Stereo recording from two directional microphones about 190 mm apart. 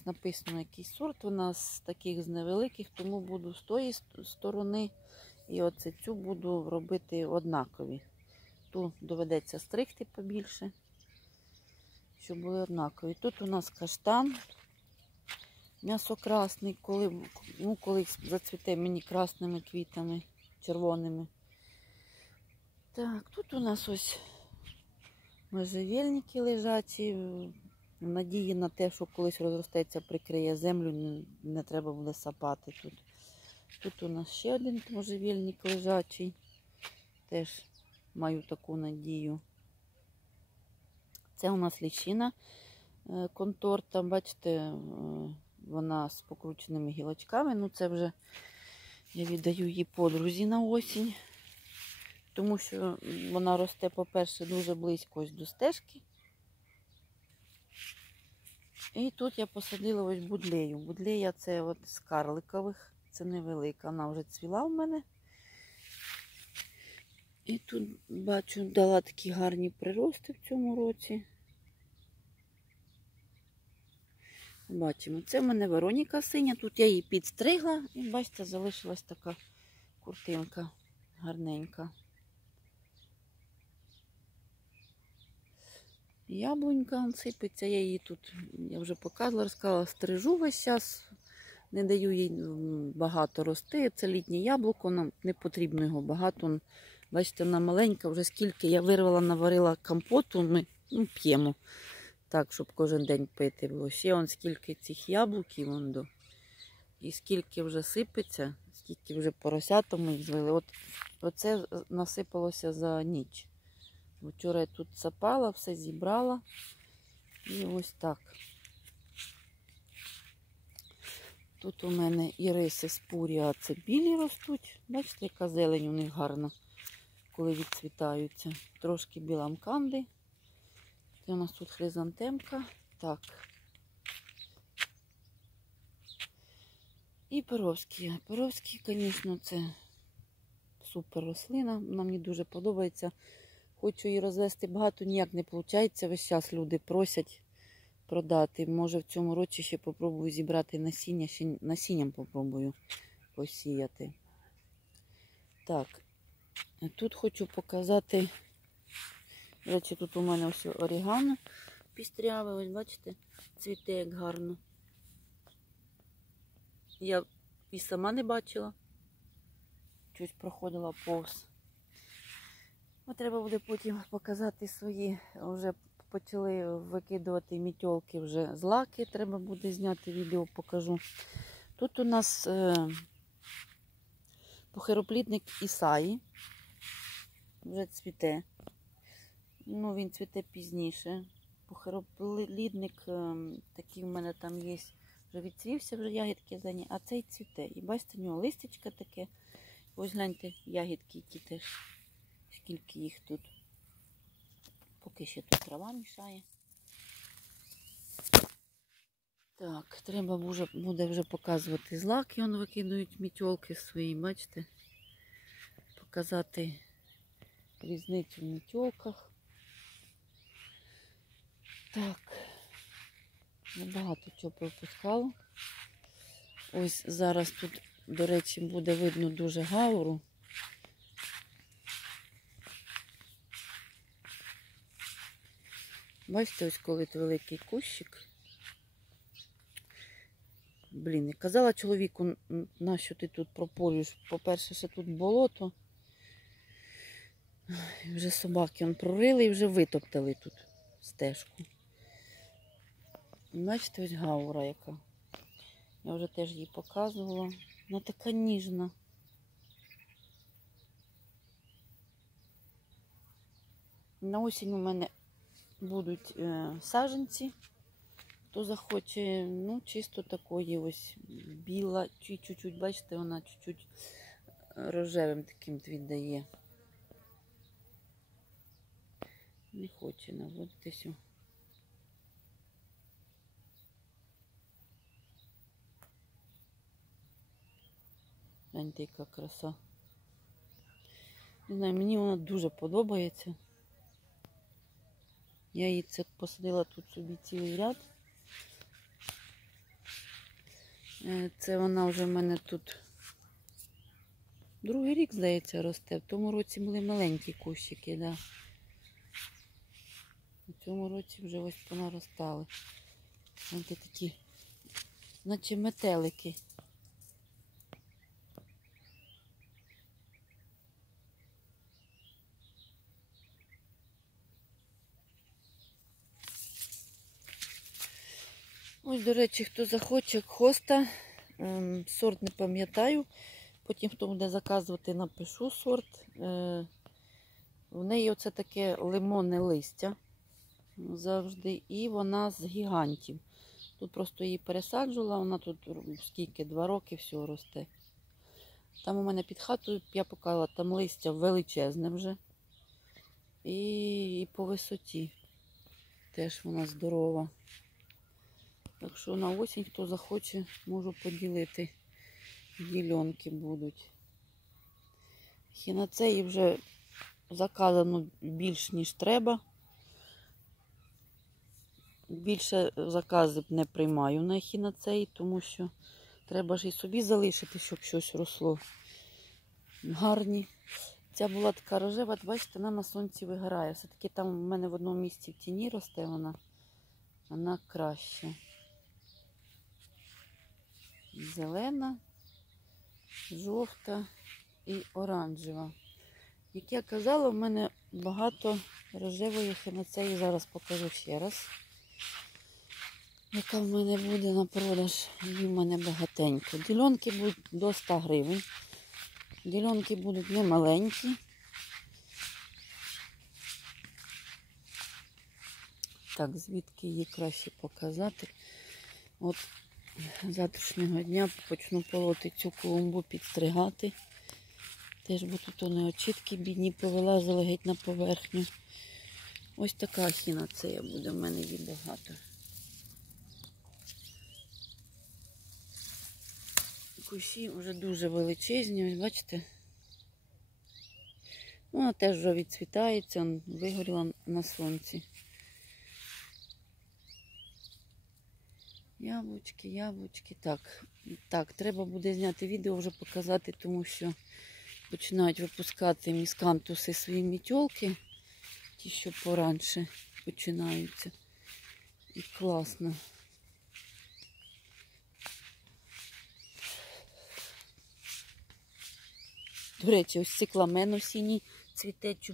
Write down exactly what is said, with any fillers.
написано, який сорт. Вона з таких з невеликих, тому буду з тої сторони. І оце цю буду робити однакові. Ту доведеться стригти побільше, щоб були однакові. Тут у нас каштан м'ясокрасний, коли, ну, коли зацвіте мені красними квітами, червоними. Так, тут у нас ось можжевельники лежать. В надії на те, що колись розростеться, прикриє землю, не, не треба буде сапати тут. Тут у нас ще один можжевельник лежачий. Теж маю таку надію. Це у нас ліщина конторта. Бачите, вона з покрученими гілочками. Ну це вже я віддаю її подрузі на осінь. Тому що вона росте, по-перше, дуже близько ось до стежки. І тут я посадила ось будлею. Будлея це от з карликових. Це невелика. Вона вже цвіла в мене. І тут, бачу, дала такі гарні прирости в цьому році. Бачимо, це в мене Вероніка синя. Тут я її підстригла. І, бачите, залишилась така куртинка гарненька. Яблунька сипеться, я її тут, я вже показувала, розказала, стрижу весь час, не даю їй багато рости. Це літнє яблуко, нам не потрібно його багато. Бачите, вона маленька, вже скільки я вирвала, наварила компоту, ми ну, п'ємо, так, щоб кожен день пити. Бо ще он скільки цих яблуків, вон до, і скільки вже сипеться, скільки вже поросятам їх звели. От, оце насипалося за ніч. Вчора я тут сапала, все зібрала. І ось так. Тут у мене іриси спурія, це білі ростуть. Бачите, яка зелень у них гарна, коли відцвітаються. Трошки біламканди. Це у нас тут хризантемка. Так. І перовські. Перовські, звісно, це супер рослина. Вона мені дуже подобається. Хочу її розвести багато, ніяк не виходить. Весь час люди просять продати. Може в цьому році ще попробую зібрати насіння, ще насінням попробую посіяти. Так, тут хочу показати, до речі, тут у мене ось орігано пістряве, ось бачите, цвіте як гарно. Я і сама не бачила, щось проходила повз. О, треба буде потім показати свої, вже почали викидувати мітьолки вже злаки, треба буде зняти відео, покажу. Тут у нас е, похироплідник Ісаї, вже цвіте, ну він цвіте пізніше. Похироплідник, е, такий в мене там є, вже відцвівся, вже ягідки за ній, а цей цвіте. І бачите, у нього листечко таке, ось гляньте, ягідки які теж. Скільки їх тут. Поки ще тут трава мішає. Так, треба буде, буде вже показувати злаки. Вон викидують мітьолки свої, бачите? Показати різницю в мітьолках. Так. Небагато чого пропускало. Ось зараз тут, до речі, буде видно дуже гауру. Бачите, ось коли великий кущик, Блін, я казала чоловіку, нащо ти тут прополюєш. По-перше, що тут болото. І вже собаки он прорили і вже витоптали тут стежку. Бачите, ось гаура яка. Я вже теж її показувала. Вона така ніжна. На осінь у мене будуть е, саджанці. Хто захоче, ну, чисто такої ось біла, чуть-чуть, бачите, вона чуть-чуть рожевим таким віддає. Не хоче наводитися. Гляньте, яка краса. Не знаю, мені вона дуже подобається. Я її це посадила тут собі цілий ряд. Це вона вже в мене тут другий рік, здається, росте. В тому році були маленькі кущики, да. У цьому році вже ось понаростали. Ось такі, наче метелики. Ось, до речі, хто захоче хоста, сорт не пам'ятаю, потім хто буде заказувати, напишу сорт. В неї оце таке лимонне листя завжди, і вона з гігантів. Тут просто її пересаджувала, вона тут скільки, два роки всього росте. Там у мене під хатою, я показала, там листя величезне вже. І, і по висоті теж вона здорова. Так що на осінь, хто захоче, можу поділити. Ділянки будуть. Хінацеї вже заказано більш ніж треба. Більше заказів не приймаю на хінацеї, тому що треба ж і собі залишити, щоб щось росло. Гарні. Ця була така рожева, бачите, вона на сонці вигорає. Все-таки там в мене в одному місці в тіні росте вона. Вона краща. Зелена, жовта і оранжева. Як я казала, в мене багато рожевої хінацеї. Зараз покажу ще раз, яка в мене буде на продаж. І в мене багатенько. Ділянки будуть до ста гривень. Ділянки будуть не маленькі. Так, звідки її краще показати. От завтрашнього дня почну полоти цю клумбу, підстригати. Теж, бо тут вони очітки бідні повилазили геть на поверхню. Ось така хінацея буде, в мене її багато. Кущі вже дуже величезні, бачите? Вона теж вже відцвітається, вигоріла на сонці. Яблучки, яблучки. Так, так, треба буде зняти відео, вже показати, тому що починають випускати міскантуси свої мітьолки. Ті, що поранше починаються. І класно. До речі, ось цикламен осінній цвіте.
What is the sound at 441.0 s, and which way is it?
Bird vocalization, 65° left (ahead or behind).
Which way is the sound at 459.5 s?
15° left (ahead or behind).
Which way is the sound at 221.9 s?
25° left (ahead or behind).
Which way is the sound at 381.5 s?
5° left (ahead or behind).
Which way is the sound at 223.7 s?
5° left (ahead or behind).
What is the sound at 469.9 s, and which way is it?
Speech, 25° left (ahead or behind).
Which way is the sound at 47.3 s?
5° left (ahead or behind).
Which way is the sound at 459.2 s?
Centre (ahead or behind).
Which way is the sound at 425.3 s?
30° left (ahead or behind).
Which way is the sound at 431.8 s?
5° left (ahead or behind).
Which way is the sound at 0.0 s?
5° left (ahead or behind).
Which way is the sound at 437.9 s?
10° left (ahead or behind).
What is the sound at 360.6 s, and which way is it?
Speech, 5° left (ahead or behind).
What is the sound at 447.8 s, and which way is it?
Patter, 25° left (ahead or behind).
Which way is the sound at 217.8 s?
20° left (ahead or behind).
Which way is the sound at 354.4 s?
10° left (ahead or behind).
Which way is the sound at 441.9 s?
10° left (ahead or behind).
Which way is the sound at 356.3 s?
5° left (ahead or behind).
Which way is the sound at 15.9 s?
15° left (ahead or behind).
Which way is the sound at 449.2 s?
15° left (ahead or behind).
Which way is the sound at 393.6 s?
10° left (ahead or behind).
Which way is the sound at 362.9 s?
15° left (ahead or behind).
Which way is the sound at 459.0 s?
25° left (ahead or behind).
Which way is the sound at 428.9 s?
25° left (ahead or behind).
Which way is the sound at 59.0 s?
5° left (ahead or behind).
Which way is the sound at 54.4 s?
20° right (ahead or behind).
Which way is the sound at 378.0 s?
20° left (ahead or behind).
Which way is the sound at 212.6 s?
10° left (ahead or behind).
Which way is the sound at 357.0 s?
5° left (ahead or behind).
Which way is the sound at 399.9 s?
20° left (ahead or behind).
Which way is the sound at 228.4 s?
25° left (ahead or behind).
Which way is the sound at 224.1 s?
25° left (ahead or behind).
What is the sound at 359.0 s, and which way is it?
Speech, 10° left (ahead or behind).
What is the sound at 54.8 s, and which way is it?
Speech, centre (ahead or behind).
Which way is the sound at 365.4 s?
20° left (ahead or behind).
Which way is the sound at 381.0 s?
10° left (ahead or behind).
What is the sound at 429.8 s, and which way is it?
Speech, 25° left (ahead or behind).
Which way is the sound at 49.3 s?
Centre (ahead or behind).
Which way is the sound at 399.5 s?
Centre (ahead or behind).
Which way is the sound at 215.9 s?
10° left (ahead or behind).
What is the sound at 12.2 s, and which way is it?
Speech, 15° left (ahead or behind).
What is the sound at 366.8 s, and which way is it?
Speech, centre (ahead or behind).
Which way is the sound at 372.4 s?
5° left (ahead or behind).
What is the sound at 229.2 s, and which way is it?
Speech, 25° left (ahead or behind).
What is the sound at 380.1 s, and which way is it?
Speech, 20° left (ahead or behind).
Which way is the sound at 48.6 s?
Centre (ahead or behind).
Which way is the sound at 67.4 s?
20° left (ahead or behind).